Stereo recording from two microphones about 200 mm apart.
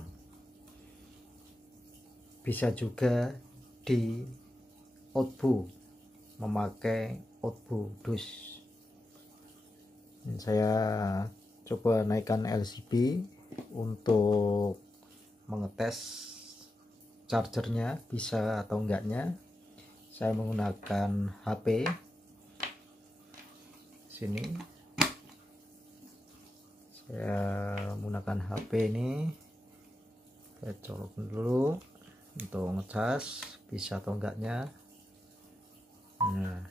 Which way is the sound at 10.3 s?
15° left (ahead or behind).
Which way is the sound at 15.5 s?
Centre (ahead or behind).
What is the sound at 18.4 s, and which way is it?
Speech, centre (ahead or behind).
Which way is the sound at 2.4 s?
10° left (ahead or behind).